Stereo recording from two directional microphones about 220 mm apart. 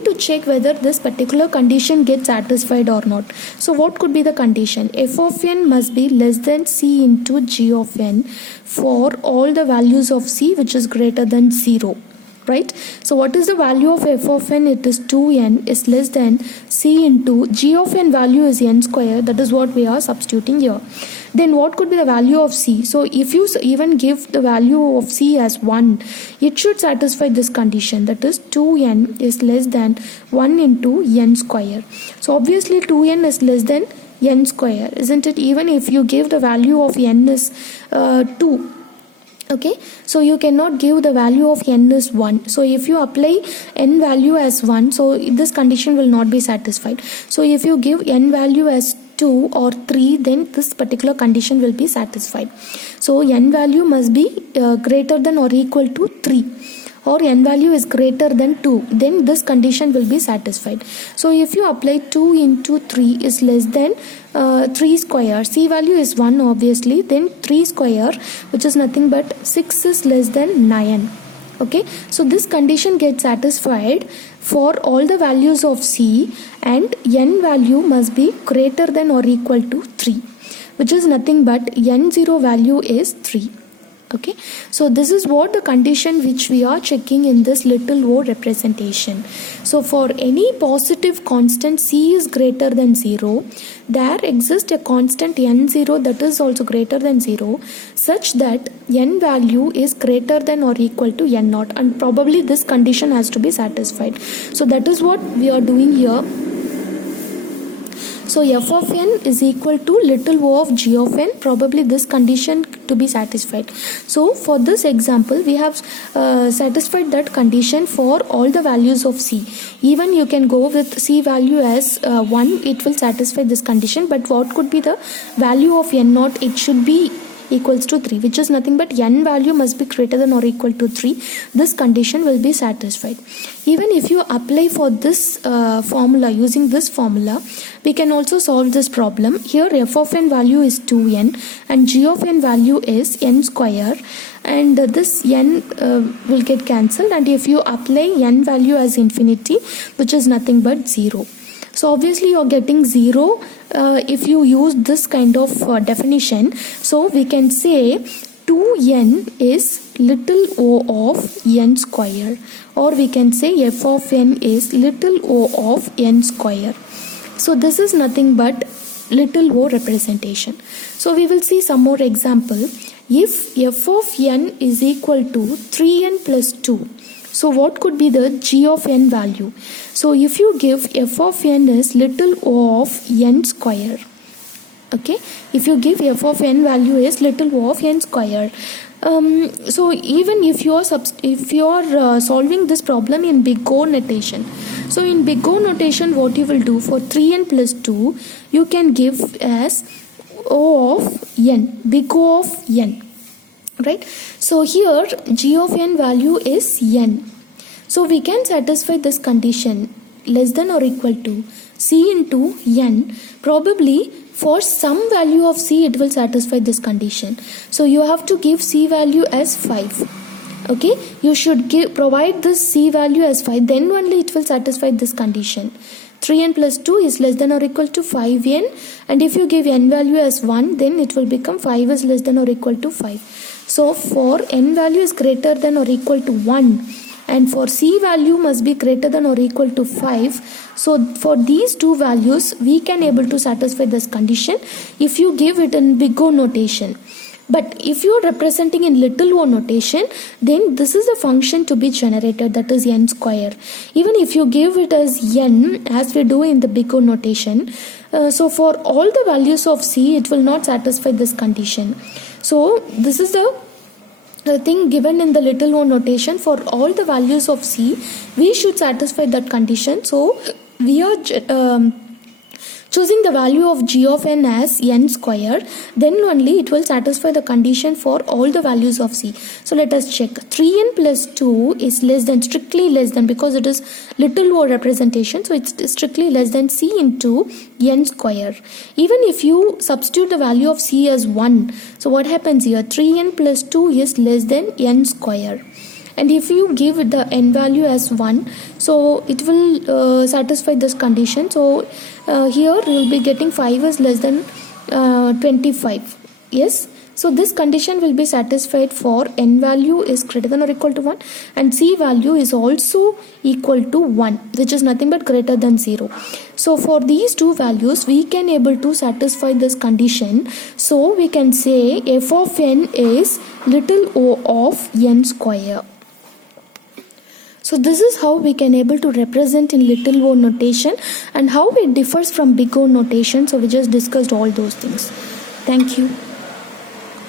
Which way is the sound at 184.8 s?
35° left (ahead or behind).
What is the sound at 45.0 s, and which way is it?
A woman's voice, 35° left (ahead or behind).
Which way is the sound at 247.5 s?
30° left (ahead or behind).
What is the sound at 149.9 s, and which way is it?
A woman's voice, 35° left (ahead or behind).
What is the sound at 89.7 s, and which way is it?
A woman's voice, 40° left (ahead or behind).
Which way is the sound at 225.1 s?
30° left (ahead or behind).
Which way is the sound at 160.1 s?
35° left (ahead or behind).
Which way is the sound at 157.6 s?
35° left (ahead or behind).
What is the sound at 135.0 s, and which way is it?
A woman's voice, 35° left (ahead or behind).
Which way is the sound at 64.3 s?
35° left (ahead or behind).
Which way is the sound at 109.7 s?
35° left (ahead or behind).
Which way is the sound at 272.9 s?
30° left (ahead or behind).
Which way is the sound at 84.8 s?
35° left (ahead or behind).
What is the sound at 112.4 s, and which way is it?
Speech, 35° left (ahead or behind).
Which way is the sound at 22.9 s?
35° left (ahead or behind).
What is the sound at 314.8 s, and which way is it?
A woman's voice, 30° left (ahead or behind).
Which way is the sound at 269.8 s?
30° left (ahead or behind).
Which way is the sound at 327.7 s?
30° left (ahead or behind).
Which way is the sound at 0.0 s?
35° left (ahead or behind).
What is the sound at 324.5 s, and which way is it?
A woman's voice, 35° left (ahead or behind).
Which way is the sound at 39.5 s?
35° left (ahead or behind).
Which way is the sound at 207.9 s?
30° left (ahead or behind).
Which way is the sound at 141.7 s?
35° left (ahead or behind).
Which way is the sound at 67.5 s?
35° left (ahead or behind).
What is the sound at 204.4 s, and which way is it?
A woman's voice, 30° left (ahead or behind).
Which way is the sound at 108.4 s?
45° left (ahead or behind).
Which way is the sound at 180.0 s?
35° left (ahead or behind).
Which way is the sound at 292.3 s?
30° left (ahead or behind).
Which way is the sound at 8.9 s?
40° left (ahead or behind).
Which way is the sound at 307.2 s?
30° left (ahead or behind).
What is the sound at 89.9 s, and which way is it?
A woman's voice, 25° left (ahead or behind).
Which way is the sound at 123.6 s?
35° left (ahead or behind).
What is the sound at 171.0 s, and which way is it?
A woman's voice, 30° left (ahead or behind).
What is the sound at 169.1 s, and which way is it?
A woman's voice, 35° left (ahead or behind).